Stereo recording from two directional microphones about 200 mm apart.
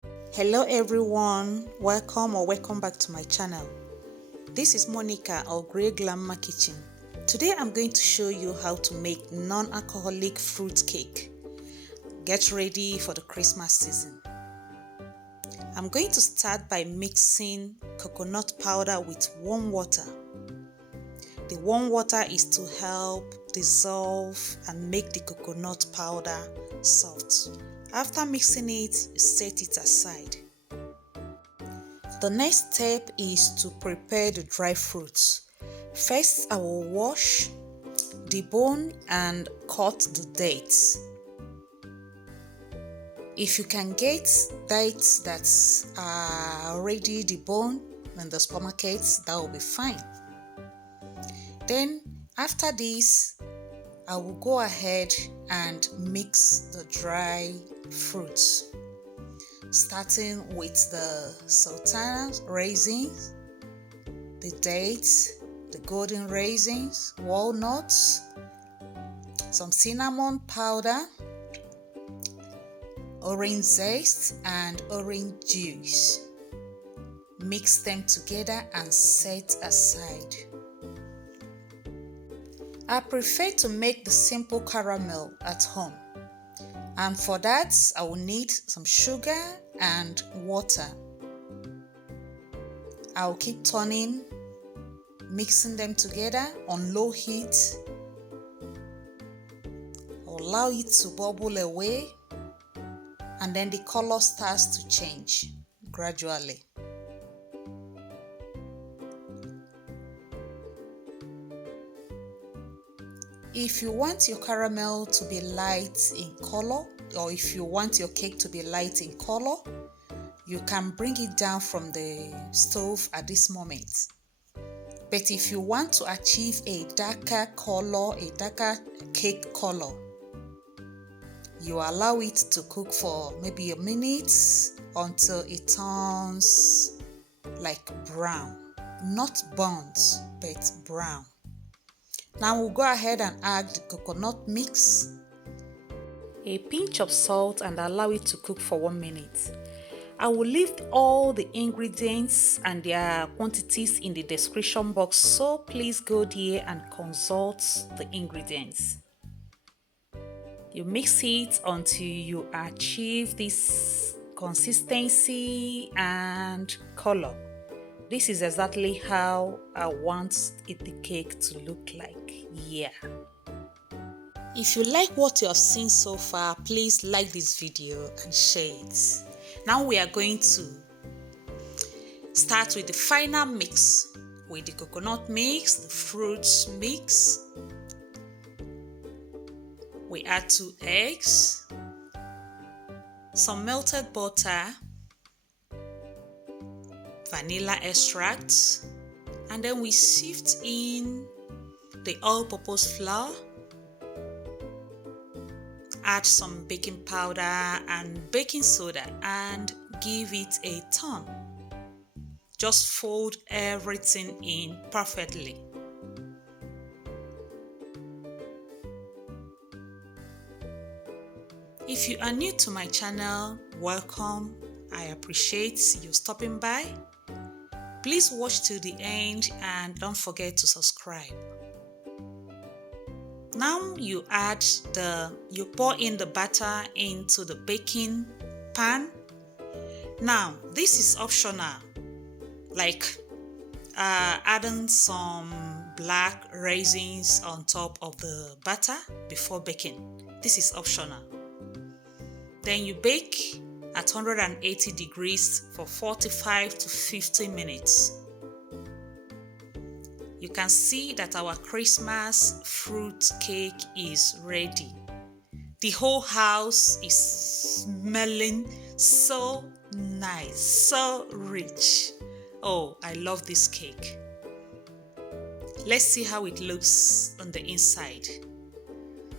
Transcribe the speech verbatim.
Hello everyone, welcome or welcome back to my channel. This is Monica of Grey Glamour Kitchen. Today I'm going to show you how to make non-alcoholic fruit cake. Get ready for the Christmas season. I'm going to start by mixing coconut powder with warm water. The warm water is to help dissolve and make the coconut powder soft. After mixing it, set it aside. The next step is to prepare the dry fruits. First, I will wash, debone and cut the dates. If you can get dates that are already deboned in the supermarkets, that will be fine. Then after this, I will go ahead and mix the dry fruits, starting with the sultana raisins, the dates, the golden raisins, walnuts, some cinnamon powder, orange zest and orange juice. Mix them together and set aside. I prefer to make the simple caramel at home, and for that I will need some sugar and water. I will keep turning, mixing them together on low heat. I'll allow it to bubble away, and then the color starts to change gradually. If you want your caramel to be light in color, or if you want your cake to be light in color, you can bring it down from the stove at this moment. But if you want to achieve a darker color, a darker cake color, you allow it to cook for maybe a minute until it turns like brown. Not burnt, but brown. Now we'll go ahead and add the coconut mix, a pinch of salt, and allow it to cook for one minute. I will leave all the ingredients and their quantities in the description box, so please go there and consult the ingredients. You mix it until you achieve this consistency and color. This is exactly how I want it, the cake to look like. Yeah. If you like what you have seen so far, please like this video and share it. Now we are going to start with the final mix, with the coconut mix, the fruits mix. We add two eggs, some melted butter, vanilla extract, and then we sift in the all-purpose flour, add some baking powder and baking soda, and give it a turn. Just fold everything in perfectly. If you are new to my channel, welcome. I appreciate you stopping by. Please watch till the end and don't forget to subscribe. Now you add the, you pour in the batter into the baking pan. Now this is optional, like uh, adding some black raisins on top of the batter before baking. This is optional. Then you bake at one hundred eighty degrees for forty-five to fifty minutes. You can see that our Christmas fruit cake is ready. The whole house is smelling so nice, so rich. Oh, I love this cake. Let's see how it looks on the inside.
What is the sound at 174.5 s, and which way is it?
Speech, 15° right (ahead or behind).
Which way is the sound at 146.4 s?
5° right (ahead or behind).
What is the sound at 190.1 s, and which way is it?
Music, centre (ahead or behind).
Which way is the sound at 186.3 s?
Centre (ahead or behind).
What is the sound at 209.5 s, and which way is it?
Speech, centre (ahead or behind).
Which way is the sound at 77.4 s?
5° right (ahead or behind).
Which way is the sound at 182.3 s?
Centre (ahead or behind).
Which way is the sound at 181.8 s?
5° right (ahead or behind).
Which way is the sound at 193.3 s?
Centre (ahead or behind).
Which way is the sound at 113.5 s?
10° right (ahead or behind).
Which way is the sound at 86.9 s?
10° right (ahead or behind).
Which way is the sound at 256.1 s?
Centre (ahead or behind).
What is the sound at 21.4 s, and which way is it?
Speech, 5° right (ahead or behind).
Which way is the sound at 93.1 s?
10° right (ahead or behind).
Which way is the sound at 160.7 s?
Centre (ahead or behind).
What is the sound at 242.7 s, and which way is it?
Music, centre (ahead or behind).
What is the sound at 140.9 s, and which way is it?
Speech, 5° right (ahead or behind).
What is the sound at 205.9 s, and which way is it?
Music, centre (ahead or behind).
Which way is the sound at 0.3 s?
10° right (ahead or behind).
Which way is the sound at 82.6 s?
10° right (ahead or behind).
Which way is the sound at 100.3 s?
15° right (ahead or behind).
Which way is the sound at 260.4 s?
Centre (ahead or behind).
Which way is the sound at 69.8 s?
10° right (ahead or behind).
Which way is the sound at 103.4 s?
10° right (ahead or behind).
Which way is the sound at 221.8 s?
Centre (ahead or behind).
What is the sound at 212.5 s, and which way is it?
Speech, centre (ahead or behind).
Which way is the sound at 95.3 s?
10° right (ahead or behind).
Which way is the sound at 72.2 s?
5° right (ahead or behind).